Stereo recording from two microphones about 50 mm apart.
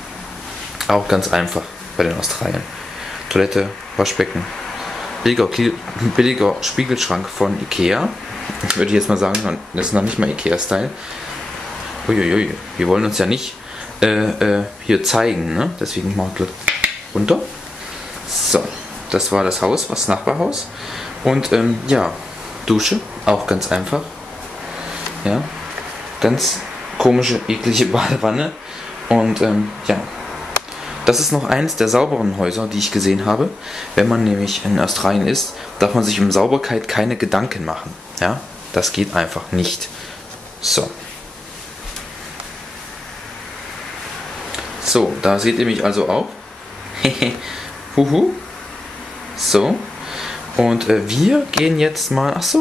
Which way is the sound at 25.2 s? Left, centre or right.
Centre.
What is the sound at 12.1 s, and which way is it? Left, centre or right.
Speech, centre.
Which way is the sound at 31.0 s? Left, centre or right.
Centre.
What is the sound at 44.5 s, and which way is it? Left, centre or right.
Speech, centre.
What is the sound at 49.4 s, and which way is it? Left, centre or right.
Speech, centre.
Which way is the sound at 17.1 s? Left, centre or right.
Right.